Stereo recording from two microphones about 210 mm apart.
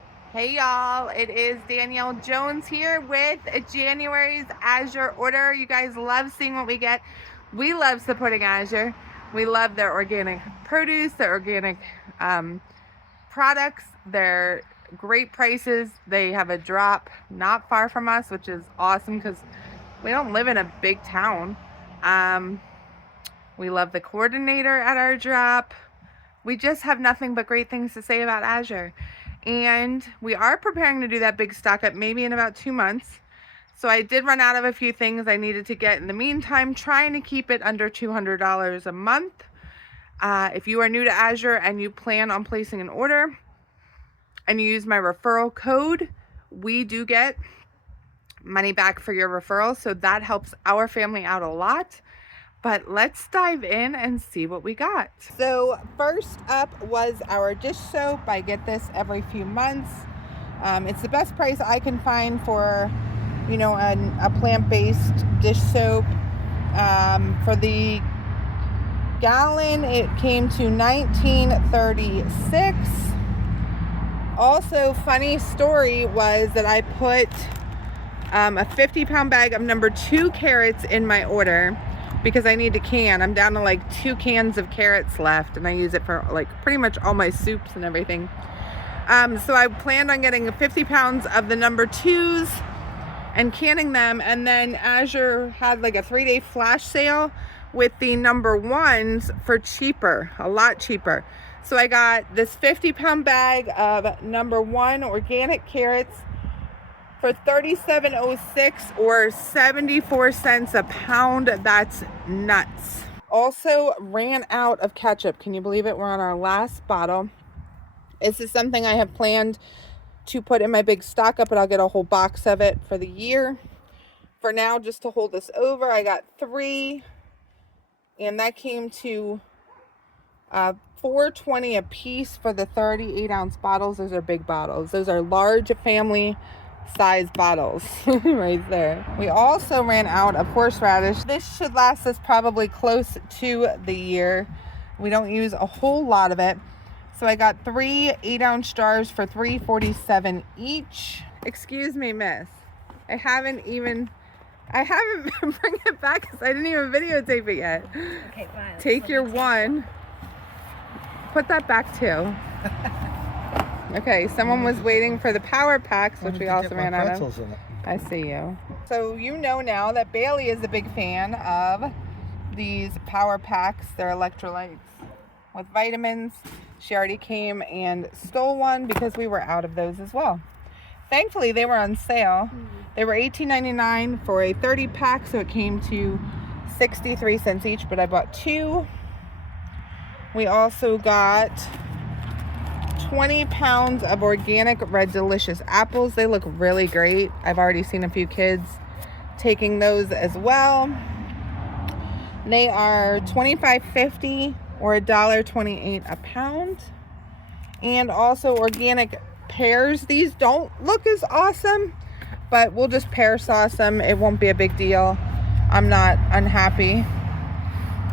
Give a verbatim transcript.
Hey y'all, it is Danielle Jones here with January's Azure order. You guys love seeing what we get. We love supporting Azure. We love their organic produce, their organic um, products, their great prices. They have a drop not far from us, which is awesome because we don't live in a big town. Um, we love the coordinator at our drop. We just have nothing but great things to say about Azure. And we are preparing to do that big stock up maybe in about two months. So I did run out of a few things I needed to get in the meantime, trying to keep it under two hundred dollars a month. Uh, if you are new to Azure and you plan on placing an order and you use my referral code, we do get money back for your referral. So that helps our family out a lot. But let's dive in and see what we got. So first up was our dish soap. I get this every few months. Um, it's the best price I can find for, you know, a, a plant-based dish soap. Um, for the gallon, it came to nineteen thirty-six. Also, funny story was that I put um, a fifty pound bag of number two carrots in my order, because I need to can. I'm down to like two cans of carrots left, and I use it for like pretty much all my soups and everything. Um, so I planned on getting fifty pounds of the number twos and canning them. And then Azure had like a three day flash sale with the number ones for cheaper, a lot cheaper. So I got this fifty pound bag of number one organic carrots for thirty-seven oh six or seventy-four cents a pound. That's nuts. Also ran out of ketchup. Can you believe it? We're on our last bottle. This is something I have planned to put in my big stock up, but I'll get a whole box of it for the year. For now, just to hold this over, I got three, and that came to uh, four twenty a piece for the thirty-eight ounce bottles. Those are big bottles. Those are large family size bottles right there. We also ran out of horseradish. This should last us probably close to the year. We don't use a whole lot of it. So I got three eight ounce jars for three forty-seven each. Excuse me, miss. I haven't even, I haven't bring it back because I didn't even videotape it yet. Okay, fine. Take your one. Put that back too. Okay, someone was waiting for the power packs, which we also ran out of. I see you. So you know now that Bailey is a big fan of these power packs. They're electrolytes with vitamins. She already came and stole one because we were out of those as well. Thankfully, they were on sale. Mm-hmm. They were eighteen ninety-nine for a thirty pack, so it came to sixty-three cents each, but I bought two. We also got twenty pounds of organic Red Delicious apples. They look really great. I've already seen a few kids taking those as well. They are twenty-five fifty or a dollar twenty-eight a pound. And also organic pears. These don't look as awesome, but we'll just pear sauce them. It won't be a big deal. I'm not unhappy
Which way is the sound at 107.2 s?
35° left (ahead or behind).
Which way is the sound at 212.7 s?
20° left (ahead or behind).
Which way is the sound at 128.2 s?
30° left (ahead or behind).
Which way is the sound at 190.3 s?
30° left (ahead or behind).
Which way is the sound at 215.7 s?
15° left (ahead or behind).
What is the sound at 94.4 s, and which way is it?
Speech, 90° left.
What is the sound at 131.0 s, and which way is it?
Speech, 35° left (ahead or behind).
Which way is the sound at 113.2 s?
25° left (ahead or behind).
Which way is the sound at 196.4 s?
20° left (ahead or behind).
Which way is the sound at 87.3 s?
25° left (ahead or behind).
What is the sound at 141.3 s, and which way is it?
Speech, 30° left (ahead or behind).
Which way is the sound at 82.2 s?
20° left (ahead or behind).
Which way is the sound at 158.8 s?
15° left (ahead or behind).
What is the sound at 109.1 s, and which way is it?
Speech, 15° left (ahead or behind).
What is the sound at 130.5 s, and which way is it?
Speech, 30° left (ahead or behind).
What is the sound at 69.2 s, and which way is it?
A woman's voice, 30° left (ahead or behind).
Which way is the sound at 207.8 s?
20° left (ahead or behind).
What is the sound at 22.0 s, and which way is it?
A woman's voice, 15° right (ahead or behind).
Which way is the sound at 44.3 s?
20° right (ahead or behind).